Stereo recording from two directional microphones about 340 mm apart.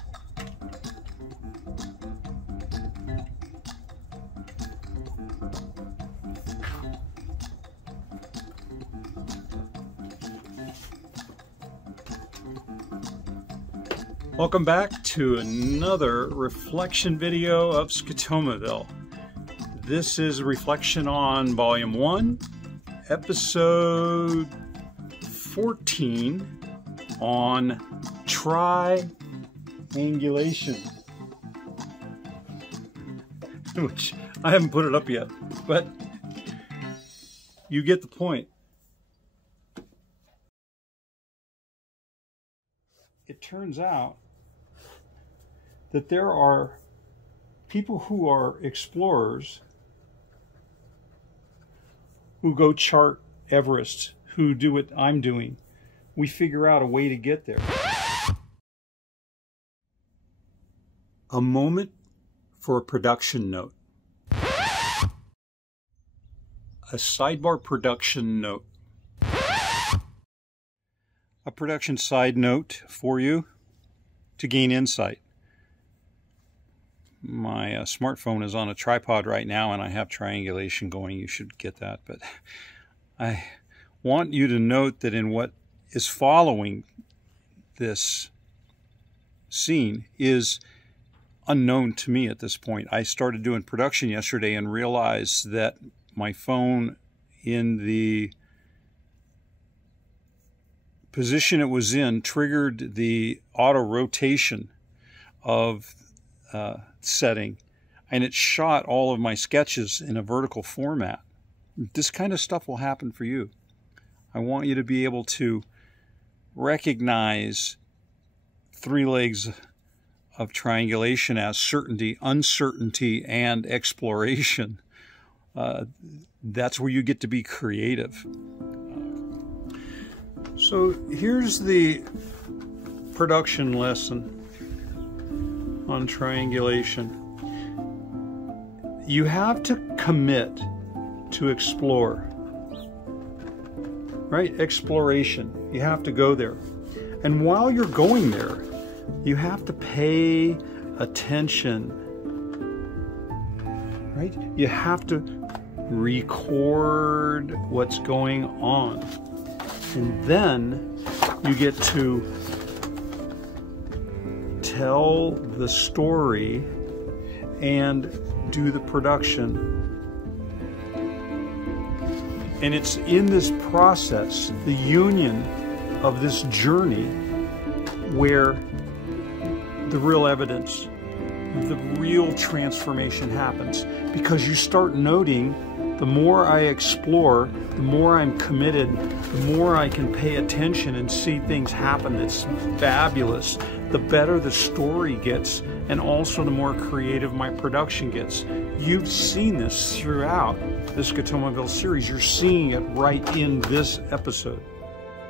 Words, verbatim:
Welcome back to another reflection video of Skotomaville. This is a reflection on Volume one, Episode fourteen on triangulation, which I haven't put it up yet, but you get the point. It turns out that there are people who are explorers who go chart Everest, who do what I'm doing. We figure out a way to get there. A moment for a production note. A sidebar production note. A production side note for you to gain insight. My uh, smartphone is on a tripod right now and I have triangulation going. You should get that. But I want you to note that in what is following this scene is unknown to me at this point. I started doing production yesterday and realized that my phone in the position it was in triggered the auto rotation of uh, setting, and it shot all of my sketches in a vertical format. This kind of stuff will happen for you. I want you to be able to recognize three legs of triangulation as certainty, uncertainty, and exploration. Uh, that's where you get to be creative. So here's the production lesson on triangulation. You have to commit to explore, right? Exploration. You have to go there. And while you're going there, you have to pay attention, right? You have to record what's going on. And then you get to tell the story and do the production. And it's in this process, the union of this journey, where the real evidence, the real transformation happens. Because you start noting, the more I explore, the more I'm committed, the more I can pay attention and see things happen that's fabulous, the better the story gets, and also the more creative my production gets. You've seen this throughout the Skotomaville series. You're seeing it right in this episode.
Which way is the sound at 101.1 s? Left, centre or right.
Centre.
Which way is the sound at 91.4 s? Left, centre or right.
Centre.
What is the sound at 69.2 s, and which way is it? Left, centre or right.
Zipper, centre.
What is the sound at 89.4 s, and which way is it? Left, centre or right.
Speech, centre.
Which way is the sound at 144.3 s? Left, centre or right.
Centre.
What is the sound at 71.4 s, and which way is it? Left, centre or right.
Speech, centre.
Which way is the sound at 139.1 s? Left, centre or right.
Centre.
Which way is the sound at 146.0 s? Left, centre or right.
Centre.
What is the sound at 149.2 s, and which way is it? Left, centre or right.
Speech, centre.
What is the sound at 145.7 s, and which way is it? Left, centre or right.
Speech, left.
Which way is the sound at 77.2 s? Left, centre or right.
Centre.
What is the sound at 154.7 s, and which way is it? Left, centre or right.
Speech, centre.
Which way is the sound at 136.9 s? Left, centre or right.
Centre.